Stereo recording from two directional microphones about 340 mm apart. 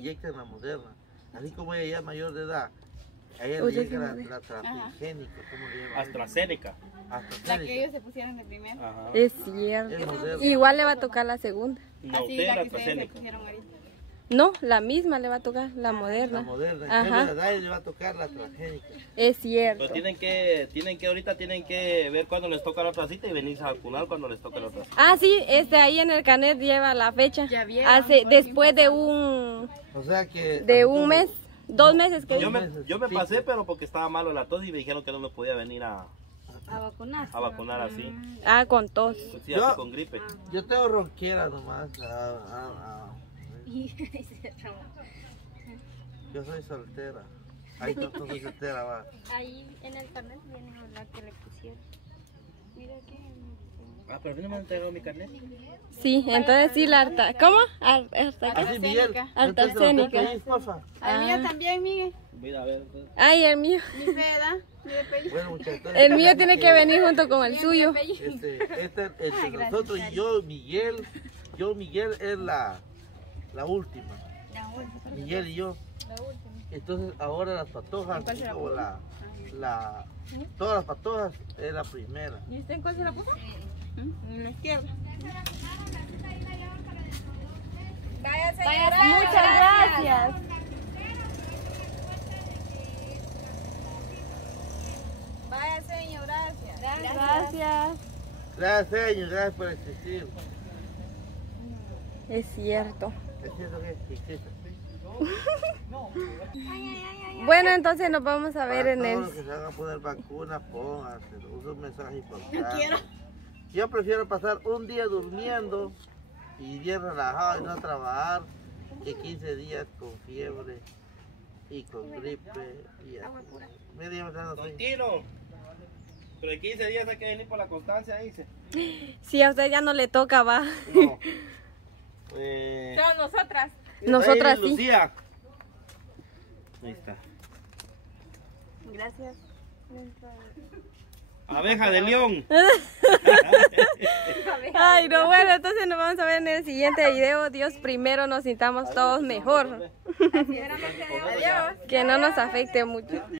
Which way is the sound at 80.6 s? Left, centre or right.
Centre.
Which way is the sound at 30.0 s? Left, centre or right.
Centre.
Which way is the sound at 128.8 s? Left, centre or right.
Centre.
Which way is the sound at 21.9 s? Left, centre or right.
Right.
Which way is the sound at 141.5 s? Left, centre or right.
Right.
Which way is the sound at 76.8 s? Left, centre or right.
Centre.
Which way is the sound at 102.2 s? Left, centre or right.
Centre.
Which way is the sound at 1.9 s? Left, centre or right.
Centre.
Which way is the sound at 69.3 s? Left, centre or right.
Left.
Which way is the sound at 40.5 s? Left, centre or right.
Centre.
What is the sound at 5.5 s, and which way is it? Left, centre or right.
A woman's voice, centre.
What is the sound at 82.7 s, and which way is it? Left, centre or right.
Speech, left.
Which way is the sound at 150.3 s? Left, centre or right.
Centre.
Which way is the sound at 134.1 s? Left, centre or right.
Right.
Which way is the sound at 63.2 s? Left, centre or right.
Centre.